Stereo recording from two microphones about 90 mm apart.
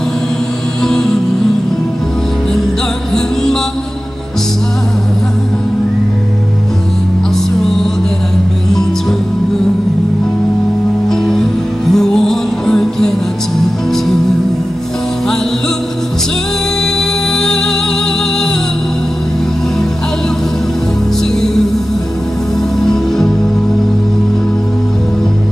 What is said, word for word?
and darken my side. After all that I've been through, who on earth can I turn to? I look to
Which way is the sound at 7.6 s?
5° left (ahead or behind).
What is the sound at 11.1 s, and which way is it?
Music, 5° left (ahead or behind).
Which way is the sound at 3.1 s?
5° left (ahead or behind).